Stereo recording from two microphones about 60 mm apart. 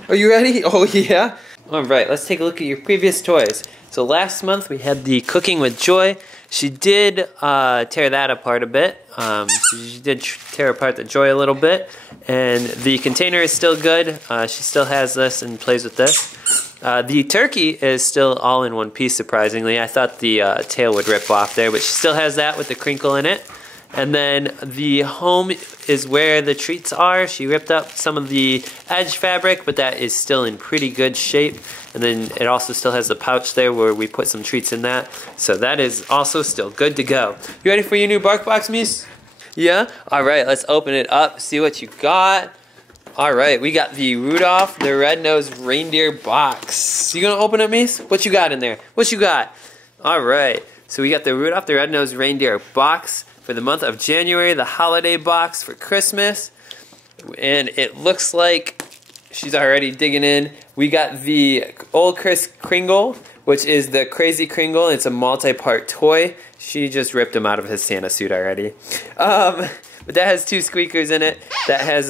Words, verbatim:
Are you ready? Oh yeah? Alright, let's take a look at your previous toys. So last month we had the Cooking with Joy. She did uh, tear that apart a bit. Um, she did tear apart the Joy a little bit. And the container is still good. Uh, she still has this and plays with this. Uh, the turkey is still all in one piece, surprisingly. I thought the uh, tail would rip off there, but she still has that with the crinkle in it. And then the home is where the treats are. She ripped up some of the edge fabric, but that is still in pretty good shape. And then it also still has the pouch there where we put some treats in that. So that is also still good to go. You ready for your new BarkBox, Mies? Yeah? Alright, let's open it up, see what you got. Alright, we got the Rudolph the Red-Nosed Reindeer box. You gonna open it, Mies? What you got in there? What you got? Alright, so we got the Rudolph the Red-Nosed Reindeer box for the month of January, the holiday box for Christmas. And it looks like she's already digging in. We got the Old Kris Kringle, which is the Crazy Kringle. It's a multi-part toy. She just ripped him out of his Santa suit already. Um, but that has two squeakers in it. That has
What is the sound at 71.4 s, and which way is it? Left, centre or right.
Speech, centre.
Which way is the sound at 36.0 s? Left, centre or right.
Centre.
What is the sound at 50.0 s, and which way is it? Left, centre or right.
Speech, left.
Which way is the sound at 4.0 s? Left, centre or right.
Centre.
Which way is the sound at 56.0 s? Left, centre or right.
Left.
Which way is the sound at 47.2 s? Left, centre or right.
Centre.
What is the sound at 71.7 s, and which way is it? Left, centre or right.
Speech, left.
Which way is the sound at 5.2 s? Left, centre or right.
Centre.